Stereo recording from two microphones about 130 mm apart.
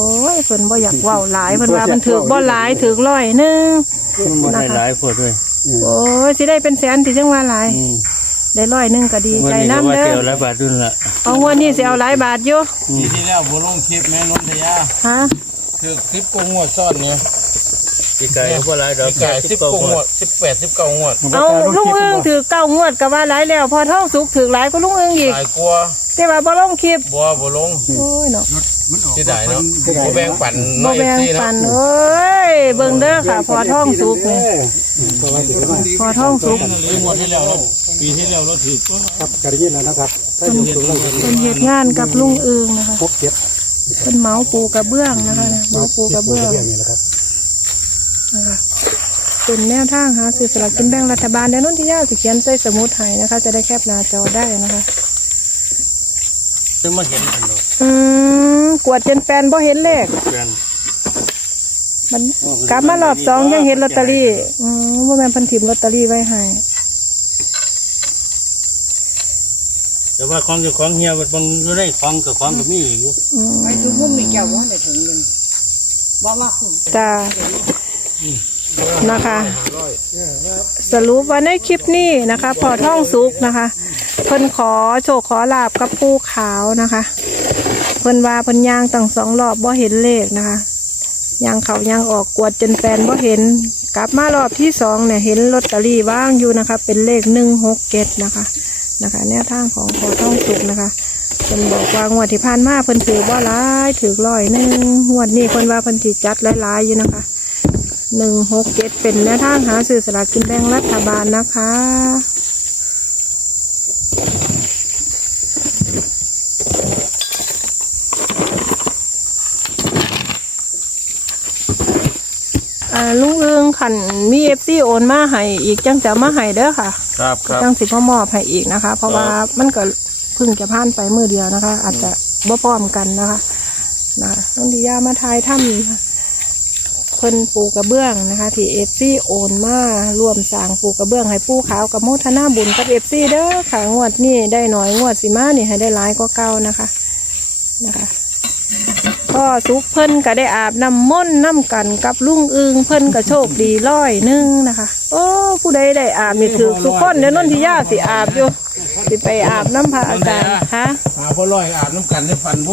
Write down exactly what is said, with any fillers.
โอ้ยเพิ่นบ่อยากเว้าหลายเพิ่นว่ามันถือบ่หลายถือร้อยนึงมันได้หลายพอด้วยโอ้ยสิได้เป็นแสนที่จังว่าหลายได้ร้อยนึงก็ดีใจนำเด้อเอาหลายบาทด้วยล่ะเอางวดนี้สิเอาหลายบาทอยู่ปีที่แล้วบ่ลงคลิปแม่นนทยาฮะถือสิบกว่างวดซ้อนเนี่ยปีไก่บ่หลายดอกไก่สิบกว่างวดสิบแปด สิบเก้างวดเอาลุงเอิงถือเก้างวดก็ว่าหลายแล้วพอท้องสุกถือหลายก็ลุงเอิงอีกหลายกว่าแต่ว่าบ่ลงคลิปบ่บ่ลงโอ้ยเนาะสิได้เนาะบ่แบ่งปันน้อยสิเนาะบ่แบ่งปันเอ้ยเบิ่งเด้อค่ะพอท้องสุกนี่พอท้องสุกงวดที่แล้วปีที่แล้วเราถือครับกระยินแล้วนะครับถ้าอยู่สูงเราเป็นเฮ็ดงานกับลุงเอิงนะคะพบเก็บเป็นเมาปูกระเบื้องนะคะเมาปูกระเบื้องนะคะเป็นแนวทางหาซื้อสลากกินแบ่งรัฐบาลเดี๋ยวนุ่นที่ย่าสิเขียนใส่สมุดให้นะคะจะได้แคปหน้าจอได้นะคะมาเห็นอืมกวดจนแฟนบ่เห็นเลขมันกลับมารอบสองยังเห็นลอตเตอรี่อืมว่าแม่พันถิ่มลอตเตอรี่ไว้ให้แต่ว่าของจะของเฮียบางก็ได้ของกับของกับมีอยู่ไอ้คือมุ่งมีแก้วว่าได้ถึงเงินบอกว่าจ้านะคะสรุปว่าในคลิปนี้นะคะพอท่องสุกนะคะเพิ่นขอโชคขอลาบกับปูขาวนะคะเพิ่นว่าเพิ่นย่างตั้งสองรอบบ่เห็นเลขนะคะย่างเขาย่างออกกวดจนแฟนบ่เห็นกลับมารอบที่สองเนี่ยเห็นลอตเตอรี่ว่างอยู่นะคะเป็นเลขหนึ่งหกเจ็ดนะคะนะคะแนวทางของพอท่องสุกนะคะเพิ่นบอกว่างวดที่ผ่านมาเพิ่นถือว่าร้ายถือร้อยหนึ่งงวดนี้เพิ่นว่าเพิ่นสิจัดหลายๆอยู่นะคะหนึ่งหกเจ็ดเป็นแนวทางหาซื้อสลากกินแบ่งรัฐบาลนะคะลุงเอิงขันมีเอฟซีโอนมาให้อีกจังจะมาให้เด้อค่ะครับครับจังสิพ่อมอบให้อีกนะคะเพราะว่ามันก็เพิ่งจะผ่านไปมือเดียวนะคะอาจจะบ่พร้อมกันนะคะนะน้องดิยามาทายถ้ำคนปูกระเบื้องนะคะที่เอฟซีโอนมารวมสร้างปูกระเบื้องให้ปูขาวกับโมทนาบุญกับเอฟซีเด้อค่ะงวดนี้ได้หน่อยงวดสิมานี่ให้ได้หลายก็เก่านะคะนะคะพ่อสุกเพิ่นก็ได้อาบน้ำมนต์น้ำกันกับลุงอึงเพิ่นก็โชคดีร้อยนึงนะคะโอ้ผู้ใดได้อาบนี่ถือทุกคนเดี๋ยวนุ่นที่ย่าสิอาบอยู่สิไปอาบน้ำพระอาจารย์ฮะอาบพ่อร้อยอาบน้ำกันให้ฟัน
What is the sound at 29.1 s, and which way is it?
Speech, centre (ahead or behind).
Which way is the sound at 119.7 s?
30° left (ahead or behind).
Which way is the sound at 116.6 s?
55° right (ahead or behind).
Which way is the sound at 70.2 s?
10° left (ahead or behind).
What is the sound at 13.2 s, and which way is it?
Speech, 70° right (ahead or behind).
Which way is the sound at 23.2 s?
15° right (ahead or behind).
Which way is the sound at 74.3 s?
70° right (ahead or behind).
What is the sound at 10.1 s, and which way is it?
Cricket, 25° left (ahead or behind).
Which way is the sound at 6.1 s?
10° right (ahead or behind).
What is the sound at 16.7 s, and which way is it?
Speech, 40° right (ahead or behind).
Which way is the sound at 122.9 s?
15° right (ahead or behind).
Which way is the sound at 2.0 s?
5° right (ahead or behind).